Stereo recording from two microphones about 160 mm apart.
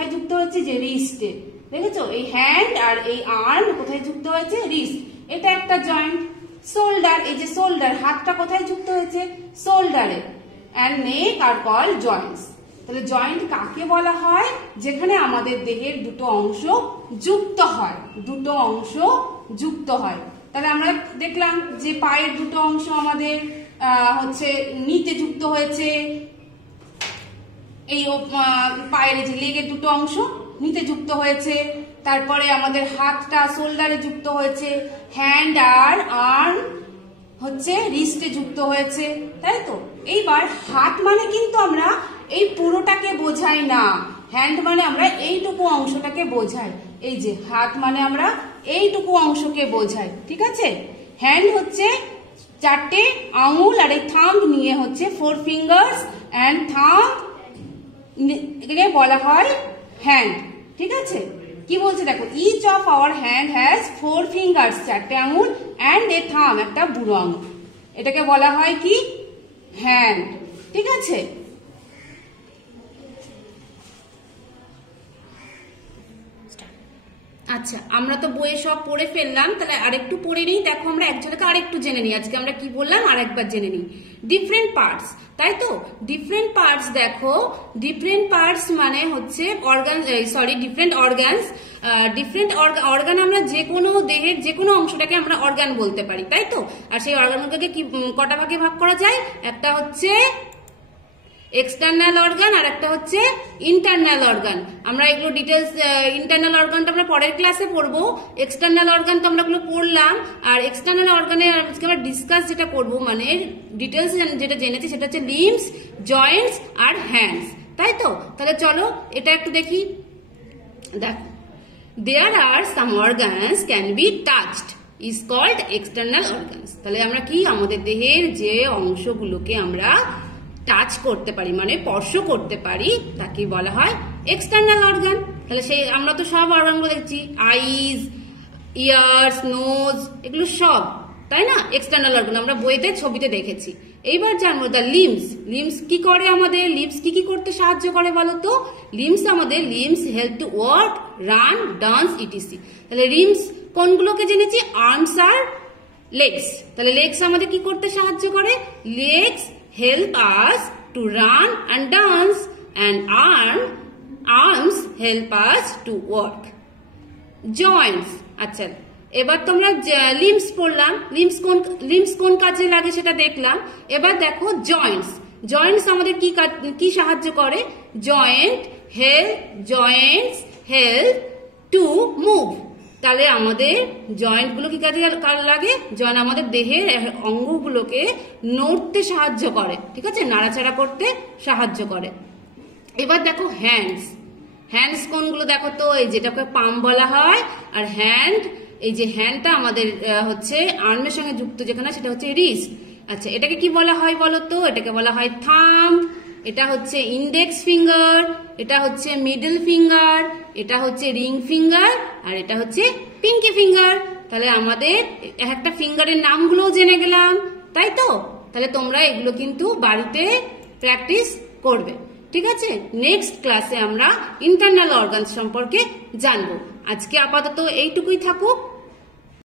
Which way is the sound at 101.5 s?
60° right (ahead or behind).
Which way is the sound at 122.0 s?
55° right (ahead or behind).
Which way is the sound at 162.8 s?
50° right (ahead or behind).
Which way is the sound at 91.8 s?
55° right (ahead or behind).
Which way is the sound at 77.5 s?
65° right (ahead or behind).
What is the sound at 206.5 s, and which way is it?
A woman's voice, 55° right (ahead or behind).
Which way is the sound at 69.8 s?
50° left (ahead or behind).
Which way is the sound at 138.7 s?
55° right (ahead or behind).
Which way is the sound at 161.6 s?
55° right (ahead or behind).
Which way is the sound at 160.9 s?
50° right (ahead or behind).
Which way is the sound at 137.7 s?
60° right (ahead or behind).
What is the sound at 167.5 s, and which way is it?
A woman's voice, 55° right (ahead or behind).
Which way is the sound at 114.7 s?
60° right (ahead or behind).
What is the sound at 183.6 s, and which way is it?
A woman's voice, 55° right (ahead or behind).